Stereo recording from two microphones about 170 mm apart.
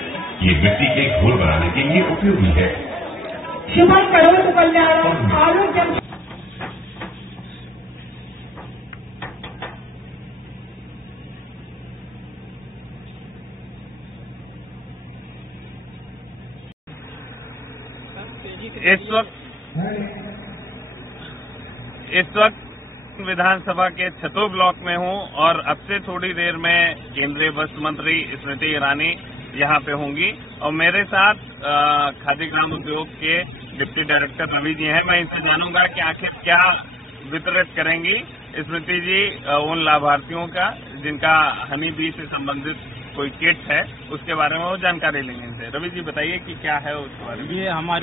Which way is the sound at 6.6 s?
Centre (ahead or behind).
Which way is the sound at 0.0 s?
Centre (ahead or behind).